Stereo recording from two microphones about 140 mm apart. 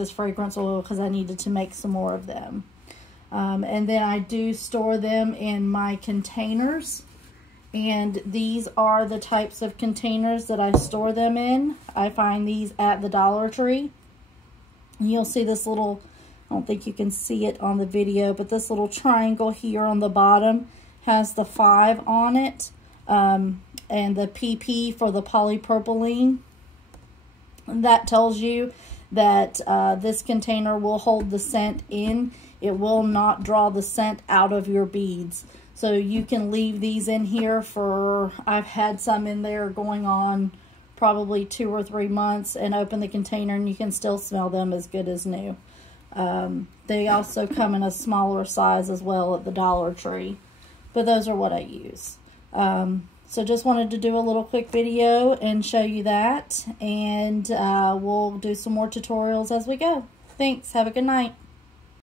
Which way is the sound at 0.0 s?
50° left (ahead or behind).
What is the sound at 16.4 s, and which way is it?
Speech, 40° left (ahead or behind).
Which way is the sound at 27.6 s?
55° left (ahead or behind).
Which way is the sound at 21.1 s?
55° left (ahead or behind).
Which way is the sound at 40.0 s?
50° left (ahead or behind).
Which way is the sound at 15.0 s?
55° left (ahead or behind).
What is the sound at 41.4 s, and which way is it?
A woman's voice, 55° left (ahead or behind).